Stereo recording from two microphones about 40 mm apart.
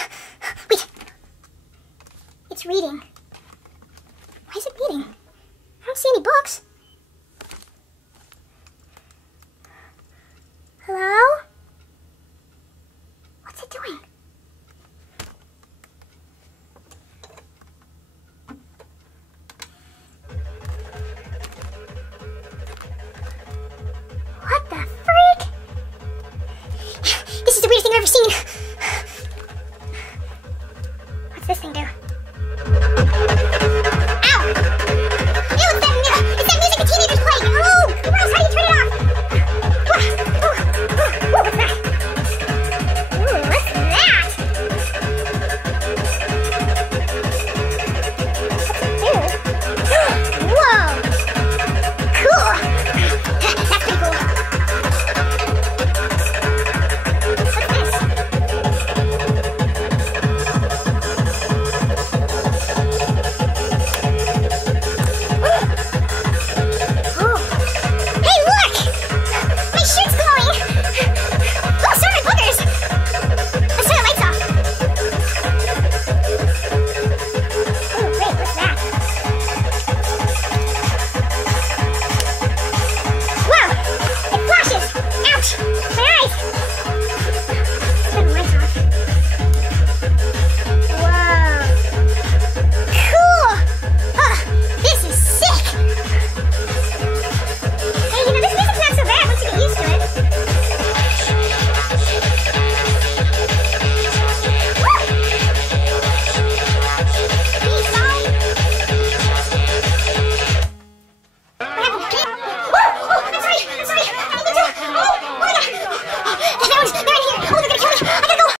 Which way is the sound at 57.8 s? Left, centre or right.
Centre.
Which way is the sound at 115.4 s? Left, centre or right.
Centre.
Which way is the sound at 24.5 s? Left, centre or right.
Left.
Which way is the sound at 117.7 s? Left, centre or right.
Left.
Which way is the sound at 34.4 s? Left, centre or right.
Right.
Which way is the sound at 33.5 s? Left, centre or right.
Right.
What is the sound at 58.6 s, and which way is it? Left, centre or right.
Music, left.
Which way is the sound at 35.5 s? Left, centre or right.
Centre.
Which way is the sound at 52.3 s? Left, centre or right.
Left.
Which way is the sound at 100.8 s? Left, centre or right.
Left.